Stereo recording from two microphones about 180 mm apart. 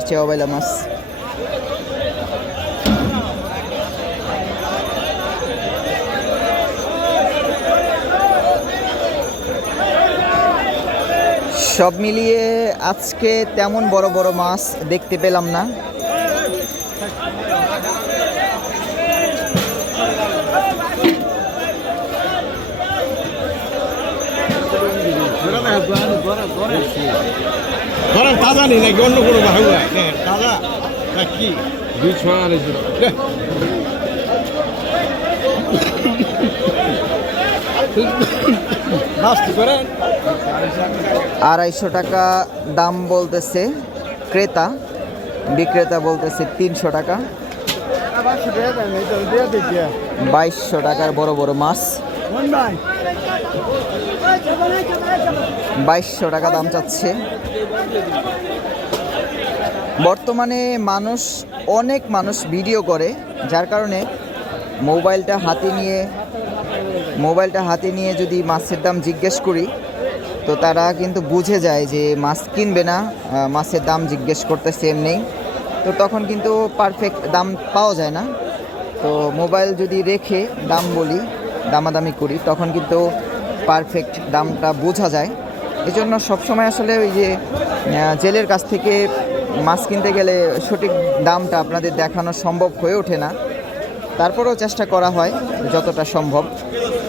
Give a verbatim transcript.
Chewa বাইলা মাছ সব মিলিয়ে আজকে তেমন বড় বড় মাছ দেখতে পেলাম না। তাজা নেই নাকি অন্য কোনো তাজা কি আড়াইশো টাকা দাম বলতেছে ক্রেতা, বিক্রেতা বলতেছে তিনশো টাকা। বাইশশো টাকার বড় বড় মাছ বাইশশো টাকা দাম চাচ্ছে। বর্তমানে মানুষ অনেক মানুষ ভিডিও করে, যার কারণে মোবাইলটা হাতে নিয়ে মোবাইলটা হাতে নিয়ে যদি মাছের দাম জিজ্ঞেস করি তো তারা কিন্তু বুঝে যায় যে মাছ কিনবে না, মাছের দাম জিজ্ঞেস করতেছে এমনি, তো তখন কিন্তু পারফেক্ট দাম পাওয়া যায় না। তো মোবাইল যদি রেখে দাম বলি, দামাদামি করি, তখন কিন্তু পারফেক্ট দামটা বোঝা যায়। এজন্য সবসময় আসলে ওই যে জেলের কাছ থেকে মাছ কিনতে গেলে সঠিক দামটা আপনাদের দেখানো সম্ভব হয়ে ওঠে না, তারপরেও চেষ্টা করা হয় যতটা সম্ভব।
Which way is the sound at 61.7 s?
Centre (ahead or behind).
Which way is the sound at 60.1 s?
5° left (ahead or behind).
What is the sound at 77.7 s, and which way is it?
Speech, 5° left (ahead or behind).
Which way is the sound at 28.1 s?
50° left (ahead or behind).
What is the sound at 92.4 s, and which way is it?
Speech, 5° left (ahead or behind).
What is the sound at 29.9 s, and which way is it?
Chatter, 45° left (ahead or behind).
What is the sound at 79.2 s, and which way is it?
Speech, 10° left (ahead or behind).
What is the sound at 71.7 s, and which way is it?
Speech, 25° left (ahead or behind).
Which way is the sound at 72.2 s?
10° left (ahead or behind).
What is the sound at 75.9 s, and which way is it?
Speech, 5° left (ahead or behind).